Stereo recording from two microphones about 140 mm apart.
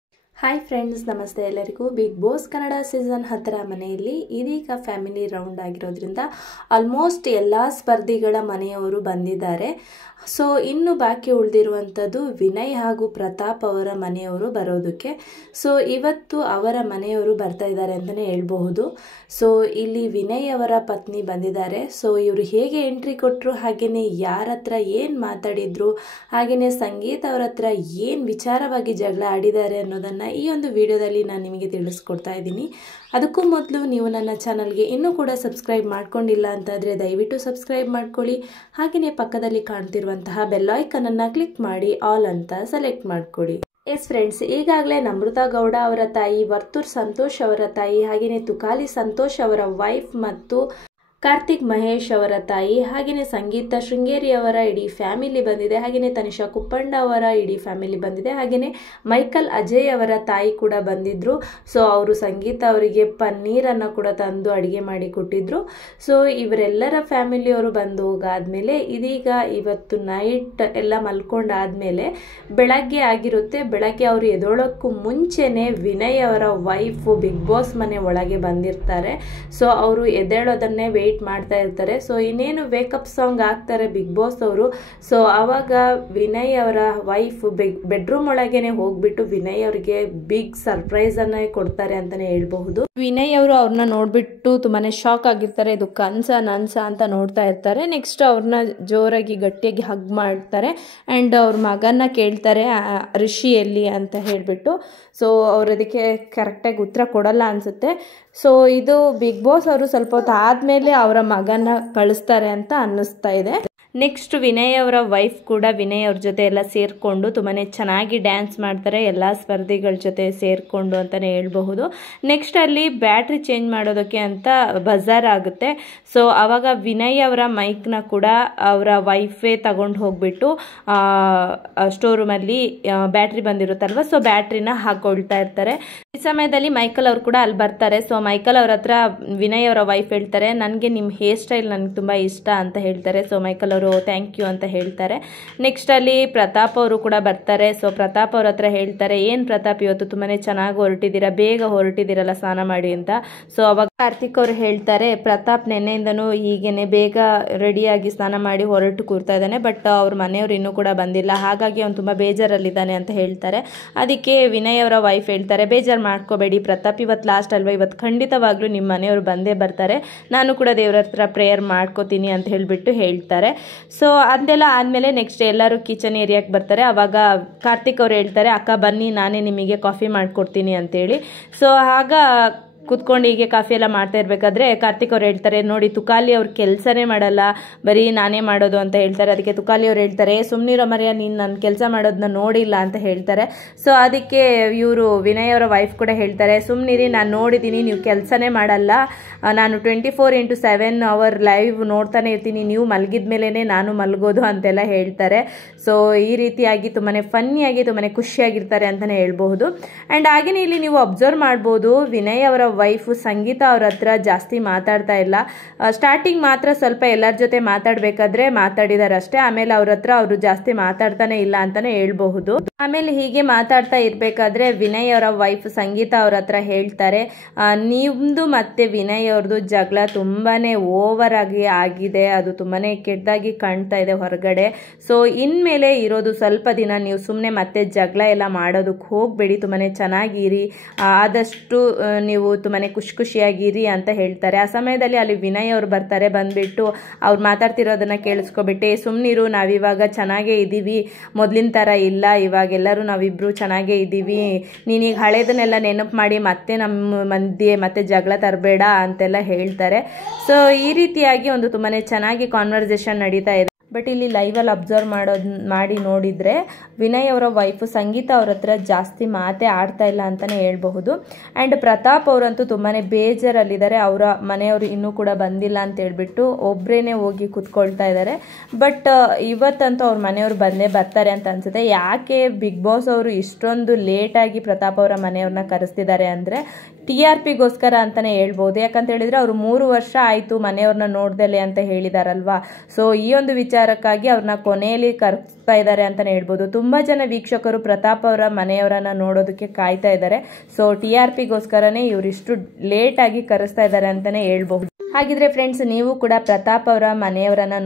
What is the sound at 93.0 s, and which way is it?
Speech, 50° left (ahead or behind).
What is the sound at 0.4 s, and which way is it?
A woman's voice, 35° left (ahead or behind).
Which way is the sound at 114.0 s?
15° left (ahead or behind).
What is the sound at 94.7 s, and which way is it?
A woman's voice, 35° left (ahead or behind).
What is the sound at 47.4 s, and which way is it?
A woman's voice, 25° left (ahead or behind).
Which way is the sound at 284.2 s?
25° left (ahead or behind).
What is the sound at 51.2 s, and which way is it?
A woman's voice, 35° left (ahead or behind).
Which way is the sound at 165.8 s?
20° left (ahead or behind).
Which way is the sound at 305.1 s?
25° left (ahead or behind).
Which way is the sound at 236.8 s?
15° left (ahead or behind).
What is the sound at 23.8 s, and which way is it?
Speech, 30° left (ahead or behind).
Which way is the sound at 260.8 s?
20° left (ahead or behind).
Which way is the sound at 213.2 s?
20° left (ahead or behind).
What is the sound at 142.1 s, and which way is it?
A woman's voice, 10° left (ahead or behind).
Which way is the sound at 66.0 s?
30° left (ahead or behind).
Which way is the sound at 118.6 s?
10° left (ahead or behind).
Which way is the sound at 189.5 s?
25° left (ahead or behind).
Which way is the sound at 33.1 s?
30° left (ahead or behind).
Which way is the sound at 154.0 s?
20° left (ahead or behind).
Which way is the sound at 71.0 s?
30° left (ahead or behind).